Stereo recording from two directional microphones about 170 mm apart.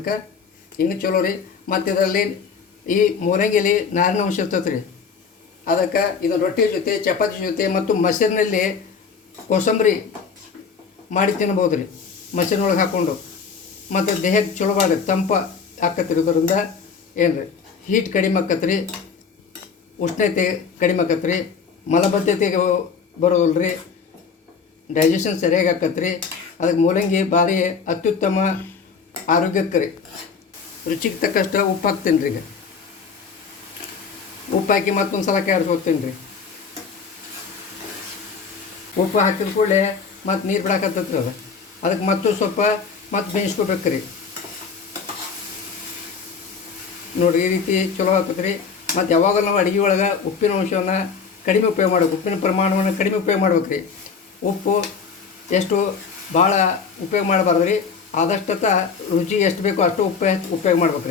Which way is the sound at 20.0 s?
50° left (ahead or behind).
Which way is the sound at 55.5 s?
45° left (ahead or behind).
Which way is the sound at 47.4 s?
45° left (ahead or behind).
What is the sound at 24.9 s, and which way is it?
Speech, 45° left (ahead or behind).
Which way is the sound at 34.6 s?
50° left (ahead or behind).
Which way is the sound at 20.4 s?
45° left (ahead or behind).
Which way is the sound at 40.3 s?
45° left (ahead or behind).